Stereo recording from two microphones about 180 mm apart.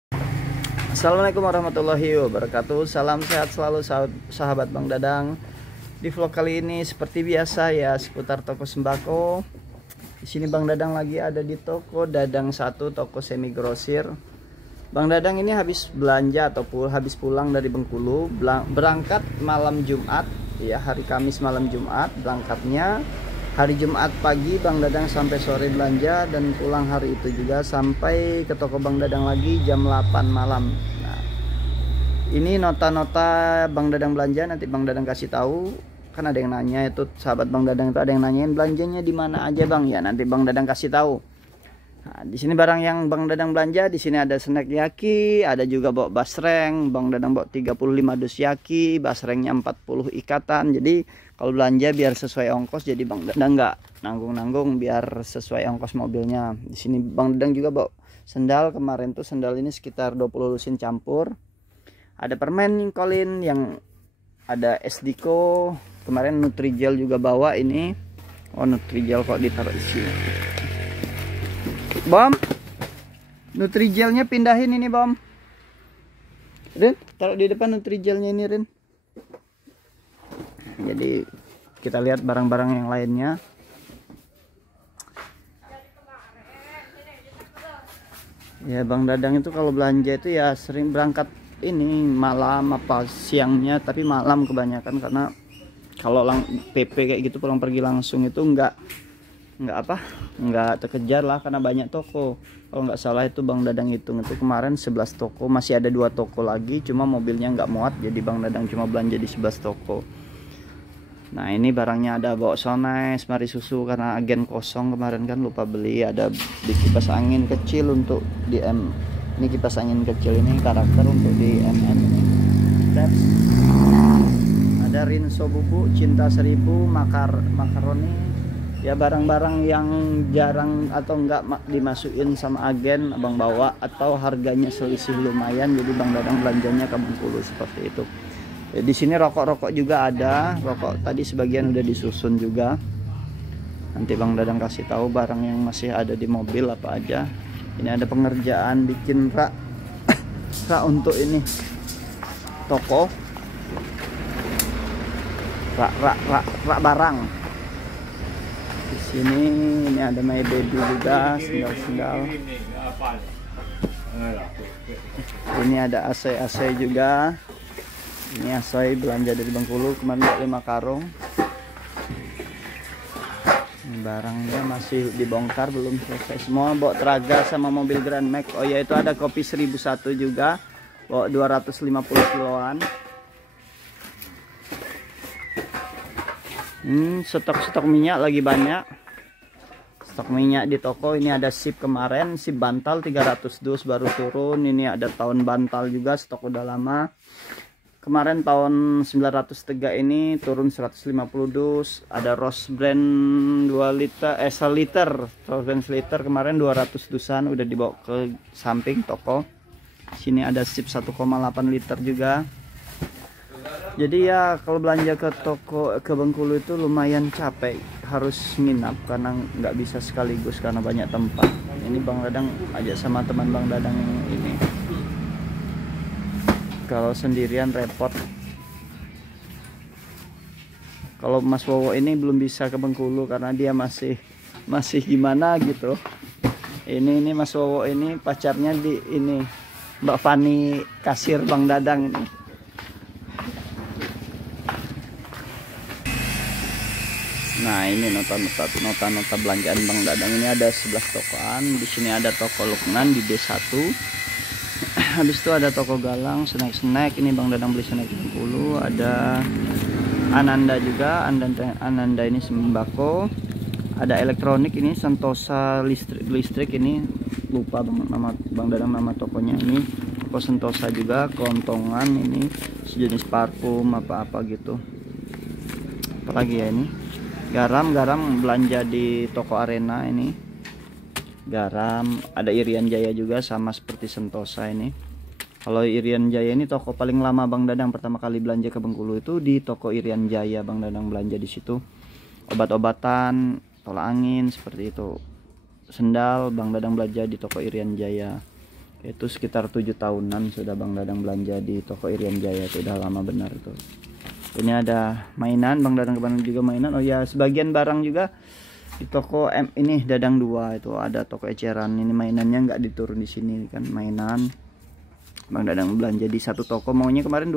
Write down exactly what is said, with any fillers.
Assalamualaikum warahmatullahi wabarakatuh. Salam sehat selalu sahabat Bang Dadang. Di vlog kali ini seperti biasa ya seputar toko sembako. Di sini Bang Dadang lagi ada di toko Dadang satu, toko semi grosir. Bang Dadang ini habis belanja atau habis pulang dari Bengkulu, berangkat malam Jumat ya, hari Kamis malam Jumat berangkatnya. Hari Jumat pagi Bang Dadang sampai sore belanja dan pulang hari itu juga sampai ke toko Bang Dadang lagi jam delapan malam. Nah, ini nota-nota Bang Dadang belanja, nanti Bang Dadang kasih tahu. Kan ada yang nanya itu, sahabat Bang Dadang itu ada yang nanyain belanjanya di mana aja Bang, ya nanti Bang Dadang kasih tahu. Nah, di sini barang yang Bang Dadang belanja, di sini ada snack yaki, ada juga bawa basreng. Bang Dadang bawa tiga puluh lima dus yaki, basrengnya empat puluh ikatan. Jadi kalau belanja biar sesuai ongkos, jadi Bang Dadang nggak nanggung-nanggung, biar sesuai ongkos mobilnya. Di sini Bang Dadang juga bawa sendal, kemarin tuh sendal ini sekitar dua puluh lusin campur. Ada permen Colin, yang ada Esdiko, kemarin Nutrijel juga bawa ini. Oh, Nutrijel kok ditaruh di sini. Bom, Nutrijelnya pindahin ini Bom. Rin, taruh di depan Nutrijelnya ini Rin. Jadi kita lihat barang-barang yang lainnya. Ya Bang Dadang itu kalau belanja itu ya sering berangkat ini malam apa siangnya, tapi malam kebanyakan, karena kalau lang P P kayak gitu pulang pergi langsung itu enggak enggak apa enggak terkejar lah, karena banyak toko. Kalau nggak salah itu Bang Dadang hitung itu kemarin sebelas toko, masih ada dua toko lagi, cuma mobilnya nggak muat, jadi Bang Dadang cuma belanja di sebelas toko. Nah ini barangnya ada bawa Sones, mari susu karena agen kosong kemarin kan lupa beli. Ada di kipas angin kecil untuk di M, ini kipas angin kecil ini karakter untuk di M M ini. Tes. Ada rinso bubuk cinta seribu, makar makaroni. Ya barang-barang yang jarang atau enggak dimasukin sama agen Abang bawa, atau harganya selisih lumayan, jadi Bang Dadang belanjanya ke Bengkulu seperti itu. Ya, di sini rokok-rokok juga ada, rokok tadi sebagian udah disusun juga. Nanti Bang Dadang kasih tahu barang yang masih ada di mobil apa aja. Ini ada pengerjaan bikin rak rak untuk ini toko, rak rak rak rak barang. Di sini ini ada My Baby juga, sendal-sendal. Ini ada A C A C juga. Ini Asoy belanja dari Bengkulu kemarin lima karung. Ini barangnya masih dibongkar, belum selesai semua. Bawa Traga sama mobil Grand Max. Oh ya, itu ada kopi seribu satu juga, bawa dua ratus lima puluh kiloan. Hmm, stok-stok minyak lagi banyak. Stok minyak di toko. Ini ada sip kemarin, sip bantal tiga ratus dus baru turun. Ini ada tahun bantal juga, stok udah lama. Kemarin tahun sembilan ratus tiga ini turun seratus lima puluh dus. Ada Rose Brand dua liter, eh satu liter, Rose Brand satu liter kemarin dua ratus dusan, udah dibawa ke samping toko. Sini ada sip satu koma delapan liter juga. Jadi ya kalau belanja ke toko ke Bengkulu itu lumayan capek, harus nginap karena nggak bisa sekaligus karena banyak tempat. Ini Bang Dadang ajak sama teman Bang Dadang ini. Kalau sendirian repot. Kalau Mas Wowo ini belum bisa ke Bengkulu karena dia masih masih gimana gitu. Ini ini Mas Wowo ini pacarnya di ini Mbak Fani, kasir Bang Dadang. Nah, ini nota-nota nota-nota belanjaan Bang Dadang. Ini ada sebelas tokoan. Di sini ada toko Lukman di D satu. Habis itu ada toko Galang, snack-snack. Ini Bang Dadang beli snack di Bengkulu. Ada Ananda juga. Ananda, Ananda ini sembako. Ada elektronik ini Sentosa listrik listrik ini. Lupa Bang, nama Bang Dadang nama tokonya. Ini toko Sentosa juga. Kelontongan ini sejenis parfum apa-apa gitu. Apalagi ya ini? Garam, garam belanja di toko Arena ini. Garam, ada Irian Jaya juga sama seperti Sentosa ini. Kalau Irian Jaya ini toko paling lama Bang Dadang pertama kali belanja ke Bengkulu itu di toko Irian Jaya. Bang Dadang belanja di situ. Obat-obatan, tolak angin seperti itu. Sendal Bang Dadang belanja di toko Irian Jaya. Itu sekitar tujuh tahunan sudah Bang Dadang belanja di toko Irian Jaya. Itu udah lama benar itu. Ini ada mainan, Bang Dadang kemarin juga mainan. Oh ya, sebagian barang juga di toko M ini Dadang dua itu ada toko eceran. Ini mainannya nggak diturun di sini kan mainan. Bang Dadang belanja di satu toko maunya kemarin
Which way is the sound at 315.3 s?
10° left (ahead or behind).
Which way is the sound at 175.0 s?
15° left (ahead or behind).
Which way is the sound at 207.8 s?
Centre (ahead or behind).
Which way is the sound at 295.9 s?
Centre (ahead or behind).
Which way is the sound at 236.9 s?
Centre (ahead or behind).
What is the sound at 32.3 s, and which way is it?
Speech, 5° left (ahead or behind).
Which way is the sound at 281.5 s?
10° left (ahead or behind).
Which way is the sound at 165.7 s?
15° left (ahead or behind).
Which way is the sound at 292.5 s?
5° right (ahead or behind).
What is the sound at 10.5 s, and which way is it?
Speech, centre (ahead or behind).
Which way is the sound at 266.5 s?
Centre (ahead or behind).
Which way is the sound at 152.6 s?
20° left (ahead or behind).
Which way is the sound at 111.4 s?
5° left (ahead or behind).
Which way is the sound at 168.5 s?
15° left (ahead or behind).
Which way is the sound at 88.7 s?
20° left (ahead or behind).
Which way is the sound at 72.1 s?
10° right (ahead or behind).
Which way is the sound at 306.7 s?
20° left (ahead or behind).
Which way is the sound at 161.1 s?
15° left (ahead or behind).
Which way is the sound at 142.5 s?
10° left (ahead or behind).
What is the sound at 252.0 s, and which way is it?
Speech, 5° left (ahead or behind).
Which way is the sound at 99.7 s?
10° left (ahead or behind).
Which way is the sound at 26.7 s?
20° left (ahead or behind).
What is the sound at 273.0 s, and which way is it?
Speech, 10° right (ahead or behind).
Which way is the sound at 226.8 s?
5° left (ahead or behind).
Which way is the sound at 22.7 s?
15° left (ahead or behind).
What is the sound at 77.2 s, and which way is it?
Speech, 40° left (ahead or behind).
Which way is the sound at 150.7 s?
25° left (ahead or behind).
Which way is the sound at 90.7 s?
20° left (ahead or behind).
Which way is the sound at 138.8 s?
15° right (ahead or behind).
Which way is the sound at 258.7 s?
5° left (ahead or behind).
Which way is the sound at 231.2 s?
10° left (ahead or behind).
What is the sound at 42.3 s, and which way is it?
Speech, 10° left (ahead or behind).